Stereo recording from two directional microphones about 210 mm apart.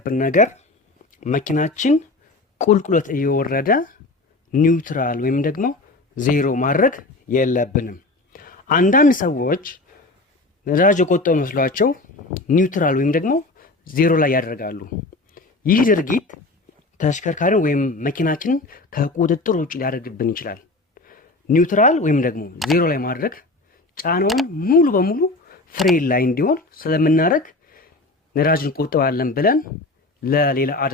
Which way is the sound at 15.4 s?
40° left (ahead or behind).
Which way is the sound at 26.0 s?
40° left (ahead or behind).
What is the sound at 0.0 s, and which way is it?
Speech, 40° left (ahead or behind).